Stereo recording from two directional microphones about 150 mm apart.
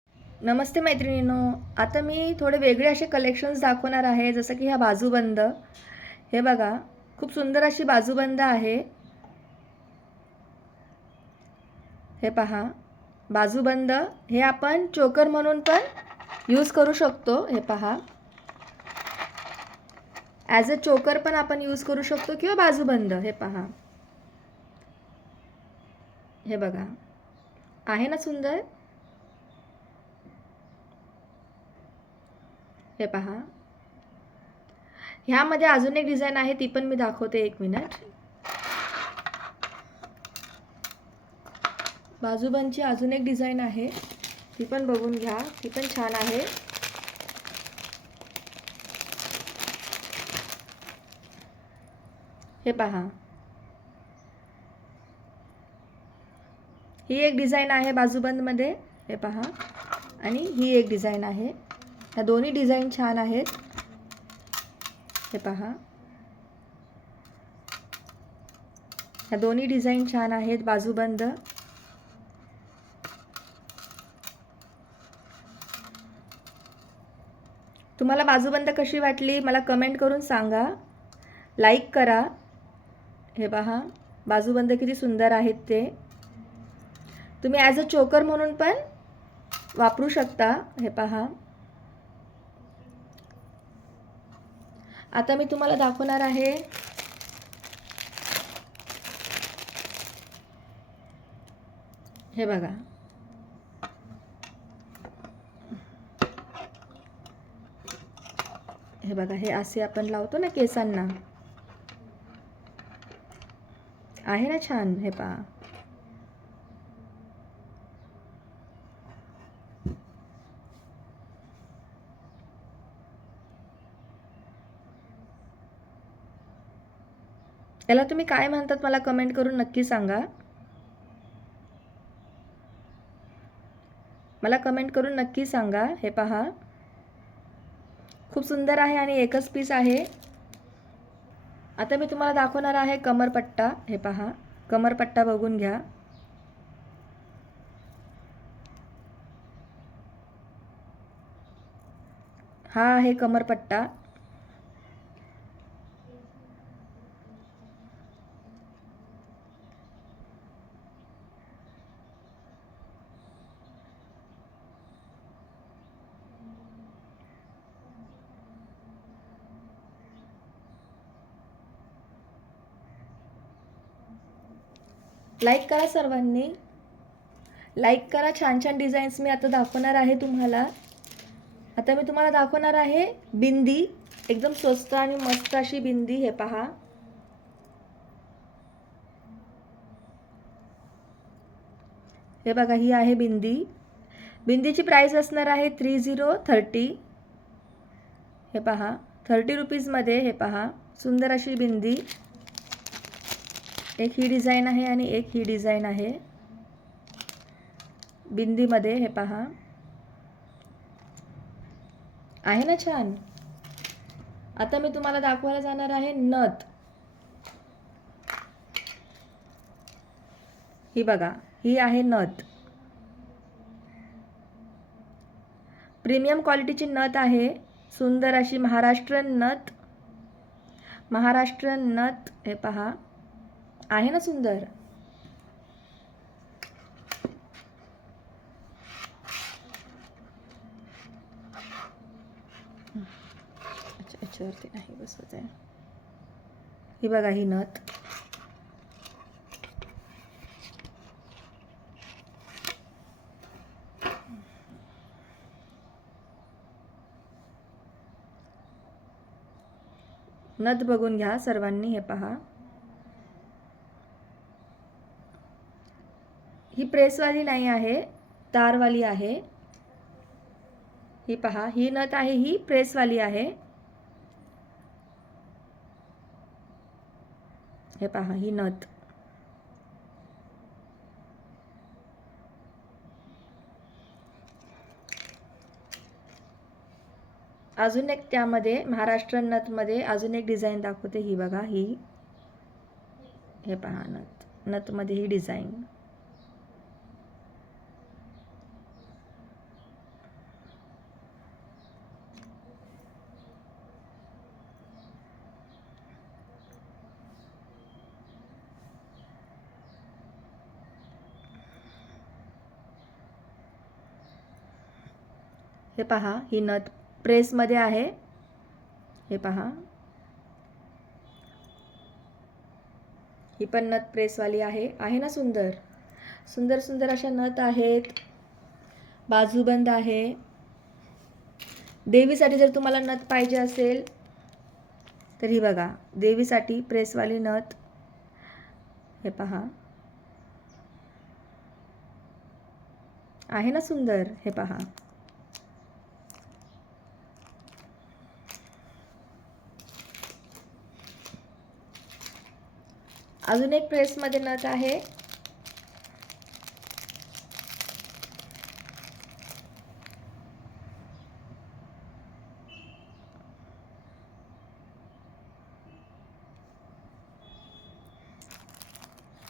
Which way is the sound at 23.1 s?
15° right (ahead or behind).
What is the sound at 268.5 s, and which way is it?
A woman's voice, 25° right (ahead or behind).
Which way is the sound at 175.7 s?
45° right (ahead or behind).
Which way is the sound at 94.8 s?
25° right (ahead or behind).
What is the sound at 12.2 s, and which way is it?
A woman's voice, 15° right (ahead or behind).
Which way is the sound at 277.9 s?
15° right (ahead or behind).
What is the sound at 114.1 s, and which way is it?
A woman's voice, 15° right (ahead or behind).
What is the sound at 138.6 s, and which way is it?
A woman's voice, 15° right (ahead or behind).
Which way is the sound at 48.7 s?
5° right (ahead or behind).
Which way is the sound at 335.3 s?
15° right (ahead or behind).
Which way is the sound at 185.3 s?
5° right (ahead or behind).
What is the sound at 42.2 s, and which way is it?
A woman's voice, 35° right (ahead or behind).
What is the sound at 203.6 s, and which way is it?
A woman's voice, 5° right (ahead or behind).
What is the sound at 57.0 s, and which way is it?
A woman's voice, 10° right (ahead or behind).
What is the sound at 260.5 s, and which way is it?
A woman's voice, 15° right (ahead or behind).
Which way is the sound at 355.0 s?
25° right (ahead or behind).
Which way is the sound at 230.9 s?
15° right (ahead or behind).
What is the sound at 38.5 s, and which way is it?
Crushing, 5° right (ahead or behind).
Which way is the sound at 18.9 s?
10° right (ahead or behind).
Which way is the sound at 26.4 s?
5° right (ahead or behind).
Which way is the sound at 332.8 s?
40° right (ahead or behind).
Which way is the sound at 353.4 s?
20° right (ahead or behind).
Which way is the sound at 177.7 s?
70° right (ahead or behind).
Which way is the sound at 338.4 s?
15° right (ahead or behind).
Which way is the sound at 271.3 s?
5° right (ahead or behind).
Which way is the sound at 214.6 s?
40° right (ahead or behind).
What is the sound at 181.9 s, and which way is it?
A woman's voice, 90° right.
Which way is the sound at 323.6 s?
15° right (ahead or behind).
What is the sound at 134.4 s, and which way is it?
A woman's voice, 10° right (ahead or behind).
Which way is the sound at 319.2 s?
15° right (ahead or behind).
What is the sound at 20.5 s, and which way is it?
A woman's voice, 15° right (ahead or behind).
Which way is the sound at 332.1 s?
70° right (ahead or behind).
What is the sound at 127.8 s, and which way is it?
A woman's voice, 10° right (ahead or behind).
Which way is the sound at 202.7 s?
10° left (ahead or behind).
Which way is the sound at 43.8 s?
40° right (ahead or behind).